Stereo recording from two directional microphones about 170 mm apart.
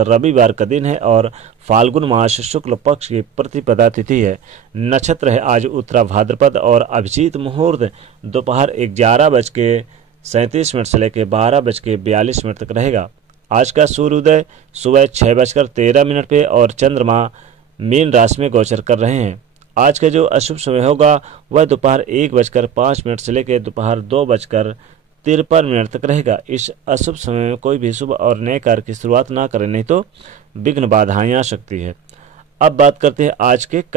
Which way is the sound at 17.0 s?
40° right (ahead or behind).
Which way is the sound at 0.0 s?
40° right (ahead or behind).